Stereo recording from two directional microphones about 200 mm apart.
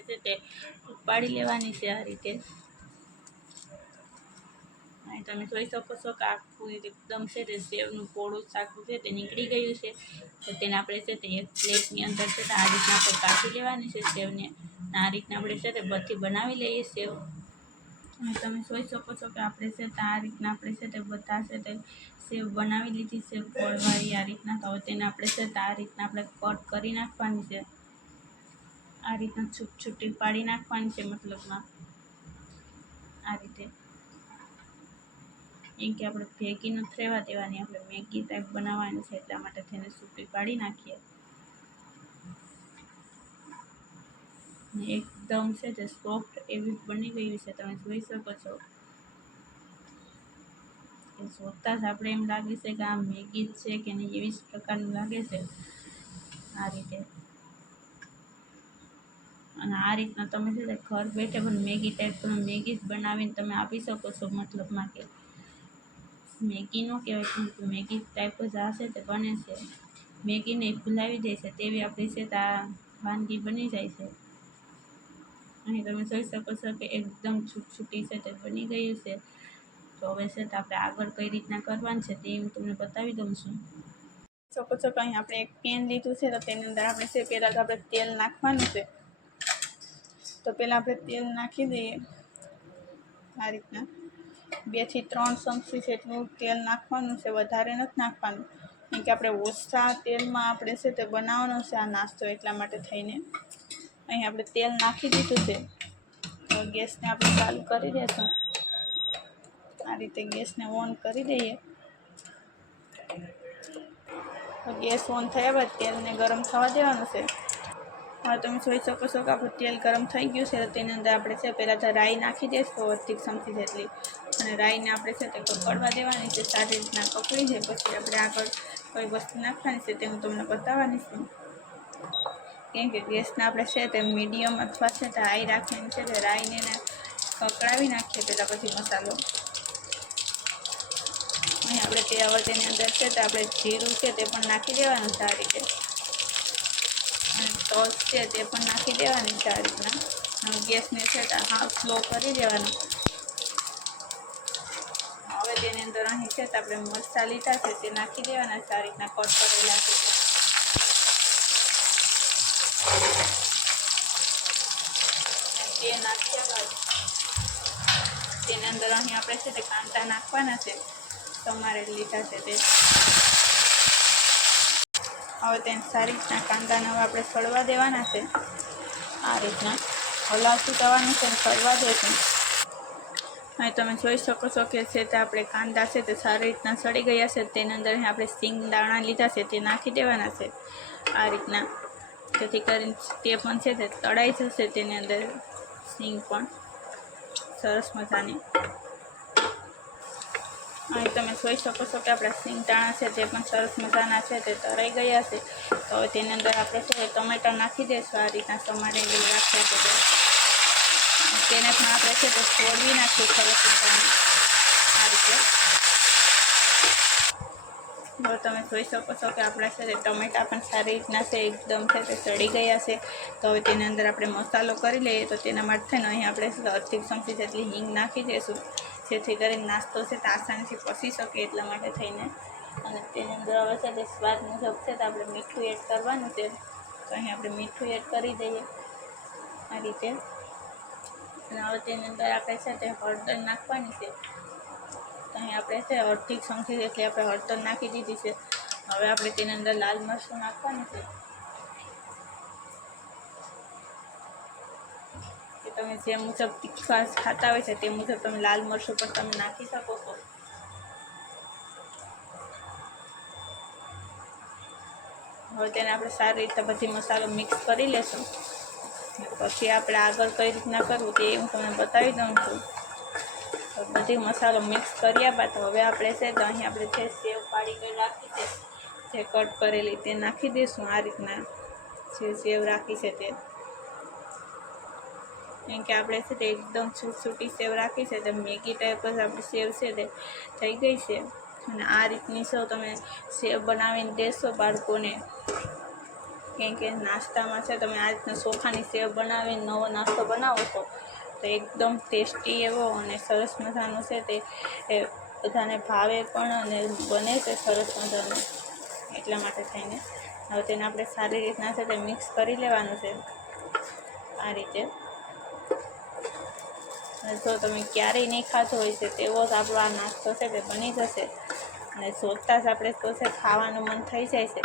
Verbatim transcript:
તે પાડી લેવાની છે આ રીતે. અહીં તમે જોઈ શકો છો કે આખું એકદમ છે તે સેવનું પોળું શાકું છે તે નીકળી ગયું છે. તો તેને આપણે છે તે એક પ્લેટની અંદર છે તે આ રીતના આપણે કાઢી લેવાની છે સેવને. આ રીતના આપણે છે તે બધી બનાવી લઈએ સેવ. અને તમે જોઈ શકો છો કે આપણે છે તે આ રીતના આપણે છે તે બધા છે તે સેવ બનાવી લીધી છે ગોળવાળી આ રીતના. તો તેને આપણે છે તે આ રીતના આપણે કટ કરી નાખવાની છે. આ રીતના છૂટ છૂટી પાડી નાખવાની છે, મતલબમાં આ રીતે, એમ કે આપણે ભેગી નથી રહેવા દેવાની, આપણે મેગી ટાઈપ બનાવવાની છે એટલા માટે તેને છૂટી પાડી નાખીએ. એકદમ છે તે સોફ્ટ એવી બની ગયું છે, તમે જોઈ શકો છો. એ જોતાં જ આપણે એમ લાગે છે કે આ મેગી જ છે કે નહીં, એવી જ પ્રકારનું લાગે છે આ રીતે. અને આ રીતના તમે છે તે ઘર બેઠે પણ મેગી ટાઈપ તમે મેગી જ બનાવીને તમે આપી શકો છો. મતલબમાં કે મેગી ન કહેવાય પણ મેગી ટાઈપ જ આ છે તે બને છે. મેગીને ભૂલાવી દે છે તેવી આપણી છે તે આ વાનગી બની જાય છે. અહીં તમે જોઈ શકો છો કે એકદમ છૂટછૂટી છે તે બની ગયું છે. તો હવે છે તો આપણે આગળ કઈ રીતના કરવાનું છે તે હું તમને બતાવી દઉં છું. શકો છો કે અહીં આપણે એક પેન લીધું છે, તો તેની અંદર આપણે છે પહેલાં તો આપણે તેલ નાખવાનું છે. તો પહેલાં આપણે તેલ નાખી દઈએ આ રીતના. બેથી ત્રણ ચમચી જેટલું તેલ નાખવાનું છે, વધારે નથી નાખવાનું, કેમ કે આપણે ઓછા તેલમાં આપણે છે તે બનાવવાનો છે આ નાસ્તો, એટલા માટે થઈને અહીં આપણે તેલ નાખી દીધું છે. તો ગેસને આપણે ચાલુ કરી દઈશું. આ રીતે ગેસને ઓન કરી દઈએ. તો ગેસ ઓન થયા બાદ તેલને ગરમ થવા દેવાનું છે. હવે તમે જોઈ શકો છો કે આપણું તેલ ગરમ થઈ ગયું છે. તો તેની અંદર આપણે છે પહેલાં તો રાઈ નાખી દઈશું અડધી ચમચી જેટલી, અને રાઈને આપણે છે તે કકડવા દેવાની છે. સારી રીતના કકડી જાય પછી આપણે આગળ કઈ વસ્તુ નાખવાની છે તે હું તમને બતાવવાની છું. કેમ કે ગેસને આપણે છે તે મીડિયમ અથવા છે તે હાઈ રાખીને છે તે રાઈને કકડાવી નાખીએ પહેલાં પછી મસાલો. અહીં આપણે તે હવે તેની અંદર છે તે આપણે જીરું છે તે પણ નાખી દેવાનું છે આ રીતે, અને તલ છે તે પણ નાખી દેવાની છે આ રીતના. ગેસને છે તે હાફ સ્લો કરી દેવાનું. હવે તેની અંદર અહીં છે તો આપણે મરચાં લીધા છે તે નાખી દેવાના છે આ રીતના કટ કરેલા છે. તે નાખ્યા બાદ તેની અંદર અહીં આપણે છે તે કાંદા નાખવાના છે. તમારે લીધા છે તે. હવે તેને સારી રીતના કાંદાને હવે આપણે સળવા દેવાના છે. આ રીતના હલાવતું થવાનું છે, સળવા દેશું. અહીં તમે જોઈ શકો છો કે છે તે આપણે કાંદા છે તે સારી રીતના સળી ગયા છે. તેની અંદર આપણે સિંગ દાણા લીધા છે તે નાખી દેવાના છે આ રીતના, જેથી કરીને તે પણ છે તે તળાઈ જશે. તેની અંદર સિંગ પણ સરસ મજાની. અહીં તમે જોઈ શકો છો કે આપણા સિંગ દાણા છે તે પણ સરસ મજાના છે તે તળાઈ ગયા છે. તો હવે તેની અંદર આપણે છે ટમેટા નાખી દઈશું. આ રીતના સમારેલી રાખીએ તો તેને પણ આપણે છે તે છોડવી નાખીએ સરસ મજાની આ રીતે. હવે તમે જોઈ શકો છો કે આપણા છે તે ટમેટા પણ સારી રીતના છે એકદમ છે તે સડી ગયા છે. તો હવે તેની અંદર આપણે મસાલો કરી લઈએ. તો તેના માટે થઈને અહીં આપણે અડધી ચમચી જેટલી હિંગ નાખી દઈશું, જેથી કરીને નાસ્તો છે તે આસાનીથી પસી શકે એટલા માટે થઈને. અને તેની અંદર હવે છે તે સ્વાદ મુજબ છે તો આપણે મીઠું એડ કરવાનું છે. તો અહીં આપણે મીઠું એડ કરી દઈએ આ રીતે. અને હવે તેની અંદર આપણે છે તે હળદર નાખવાની છે. તો અહીં આપણે છે અડધી ચમચી જેટલી આપણે હળદર નાખી દીધી છે. હવે આપણે તેની અંદર લાલ મરચું નાખવાનું છે. કે તમે જે મુજબ તીખા ખાતા હોય છે તે મુજબ તમે લાલ મરચું પણ તમે નાખી શકો છો. હવે તેને આપણે સારી રીતે બધી મસાલો મિક્સ કરી લેશું. પછી આપણે આગળ કઈ રીતના કરવું તે હું તમને બતાવી દઉં છું. બધી મસાલો મિક્સ કર્યા બાદ હવે આપણે છે તો અહીં આપણે જે સેવ પાડી કરી રાખી છે જે કટ કરેલી તે નાખી દઈશું. આ રીતના જે સેવ રાખી છે તે, કેમ કે આપણે છે તે એકદમ છૂટી સેવ રાખી છે તે મેગી ટાઈપ જ આપણી સેવ છે તે થઈ ગઈ છે. અને આ રીતની સેવ તમે સેવ બનાવીને દેશો બાળકોને, કેમ કે નાસ્તામાં છે તમે આ રીતના ચોખાની સેવ બનાવીને નવો નાસ્તો બનાવો છો તો એકદમ ટેસ્ટી એવો અને સરસ મજાનો છે તે બધાને ભાવે પણ અને બને છે સરસ મજાનું. એટલા માટે થઈને હવે તેને આપણે સારી રીતના છે તે મિક્સ કરી લેવાનું છે આ રીતે. જો તમે ક્યારેય નહીં ખાધો હોય છે તેવો જ આપણો આ નાસ્તો છે તે બની જશે. અને જોતાં જ આપણે તો છે ખાવાનું મન થઈ જાય છે.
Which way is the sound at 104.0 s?
30° left (ahead or behind).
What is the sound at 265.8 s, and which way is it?
Speech, 40° left (ahead or behind).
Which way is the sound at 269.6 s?
35° left (ahead or behind).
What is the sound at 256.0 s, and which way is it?
Speech, 45° left (ahead or behind).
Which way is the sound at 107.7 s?
15° left (ahead or behind).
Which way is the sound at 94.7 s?
30° left (ahead or behind).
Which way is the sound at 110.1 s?
30° left (ahead or behind).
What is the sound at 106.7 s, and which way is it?
A woman's voice, 30° left (ahead or behind).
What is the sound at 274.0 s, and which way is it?
Speech, 35° left (ahead or behind).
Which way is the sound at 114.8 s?
30° left (ahead or behind).